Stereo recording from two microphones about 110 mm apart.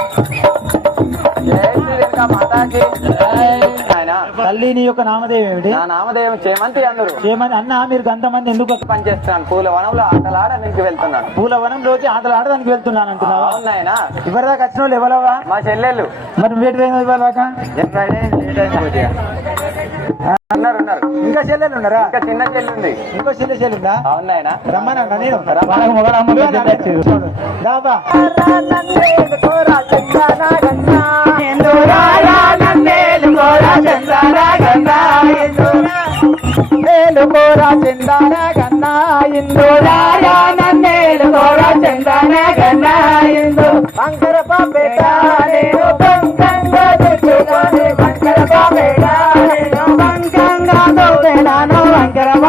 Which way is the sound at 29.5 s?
35° right (ahead or behind).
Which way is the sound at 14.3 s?
35° right (ahead or behind).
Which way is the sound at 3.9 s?
45° right (ahead or behind).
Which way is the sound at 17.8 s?
15° right (ahead or behind).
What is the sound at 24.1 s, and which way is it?
A man's voice, 50° right (ahead or behind).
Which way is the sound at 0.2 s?
50° right (ahead or behind).